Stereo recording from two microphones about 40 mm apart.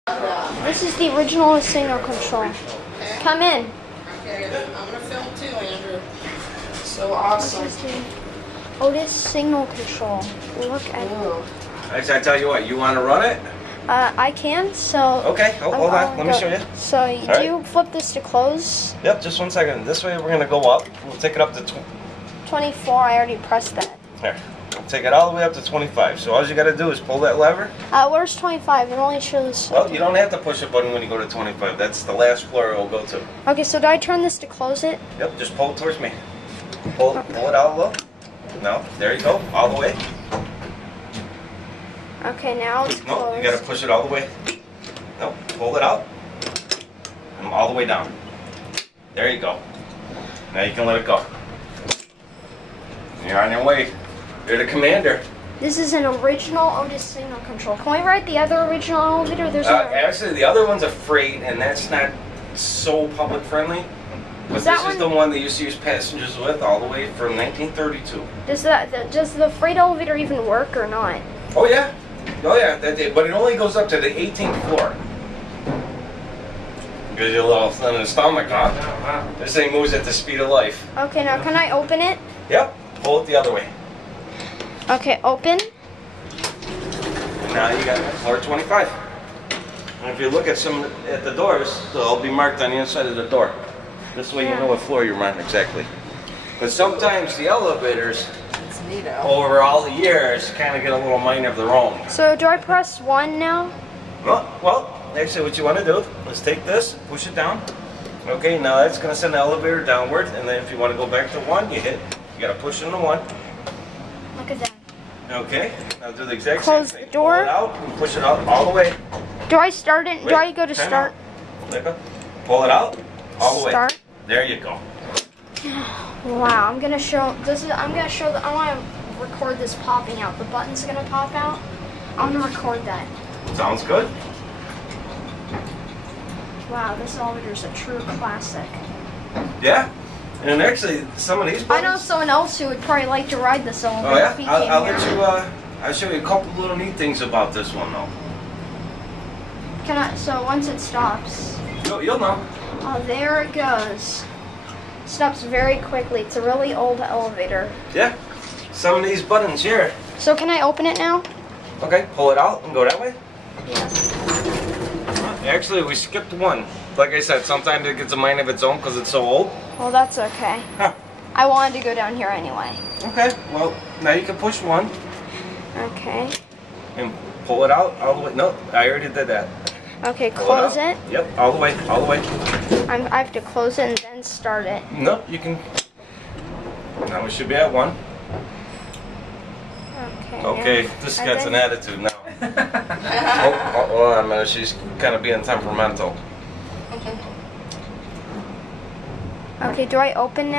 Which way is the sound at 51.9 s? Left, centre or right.
Centre.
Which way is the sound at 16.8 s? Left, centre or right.
Left.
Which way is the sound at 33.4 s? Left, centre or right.
Left.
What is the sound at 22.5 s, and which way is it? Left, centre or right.
Speech, left.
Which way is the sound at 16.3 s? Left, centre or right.
Centre.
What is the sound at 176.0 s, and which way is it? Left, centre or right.
Speech, left.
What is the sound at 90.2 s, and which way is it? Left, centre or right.
A man's voice, right.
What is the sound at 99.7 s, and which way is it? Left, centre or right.
Speech, centre.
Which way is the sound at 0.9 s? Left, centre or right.
Left.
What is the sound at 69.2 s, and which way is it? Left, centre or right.
A woman's voice, centre.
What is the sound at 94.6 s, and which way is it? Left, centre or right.
Speech, right.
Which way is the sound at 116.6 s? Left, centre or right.
Left.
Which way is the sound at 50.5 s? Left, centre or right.
Right.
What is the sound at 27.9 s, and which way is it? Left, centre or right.
Speech, left.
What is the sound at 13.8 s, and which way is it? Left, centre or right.
A woman's voice, left.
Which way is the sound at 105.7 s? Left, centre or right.
Right.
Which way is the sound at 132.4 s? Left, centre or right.
Centre.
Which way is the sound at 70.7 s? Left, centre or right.
Left.